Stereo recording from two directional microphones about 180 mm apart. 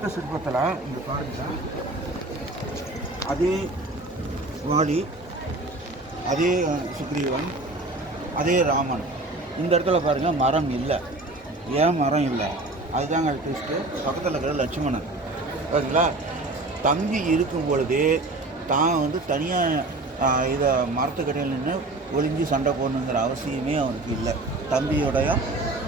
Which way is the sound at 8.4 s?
50° right (ahead or behind).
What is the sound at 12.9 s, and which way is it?
Speech, 40° right (ahead or behind).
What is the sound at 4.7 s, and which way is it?
Speech, 35° right (ahead or behind).